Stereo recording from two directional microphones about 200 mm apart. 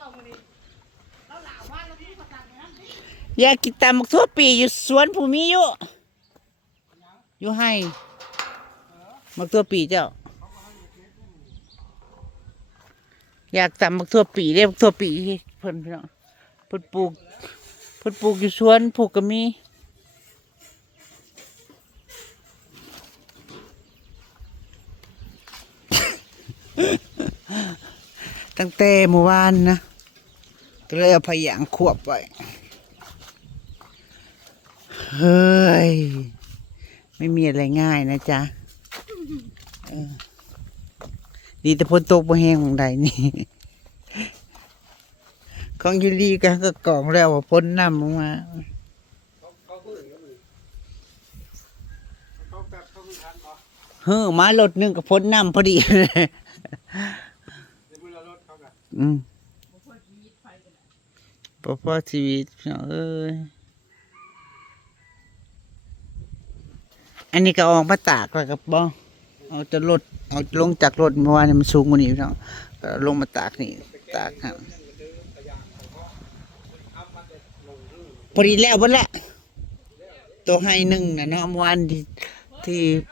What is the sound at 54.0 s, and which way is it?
Speech, 25° left (ahead or behind).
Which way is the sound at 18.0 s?
15° left (ahead or behind).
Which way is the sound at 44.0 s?
30° left (ahead or behind).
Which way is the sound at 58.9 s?
20° left (ahead or behind).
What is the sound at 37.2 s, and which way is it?
Speech, 45° left (ahead or behind).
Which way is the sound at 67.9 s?
25° left (ahead or behind).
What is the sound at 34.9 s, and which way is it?
Speech, 35° left (ahead or behind).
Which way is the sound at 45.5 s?
40° left (ahead or behind).